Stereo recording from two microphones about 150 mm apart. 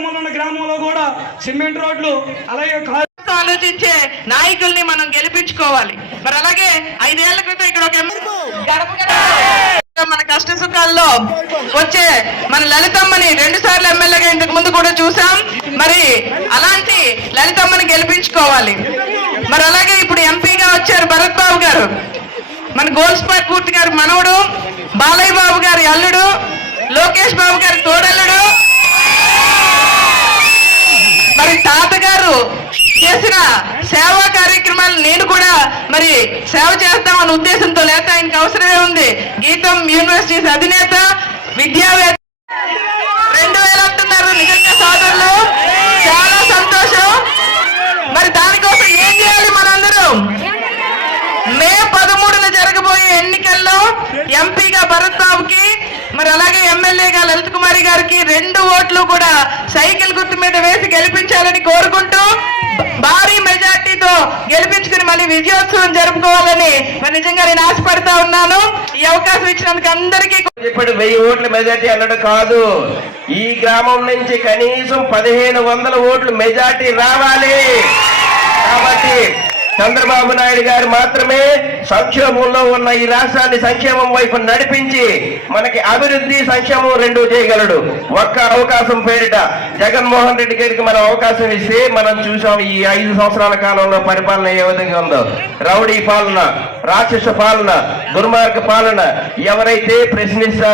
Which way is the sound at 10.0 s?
25° left (ahead or behind).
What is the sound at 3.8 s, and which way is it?
A man's voice, 30° left (ahead or behind).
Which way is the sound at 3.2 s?
35° left (ahead or behind).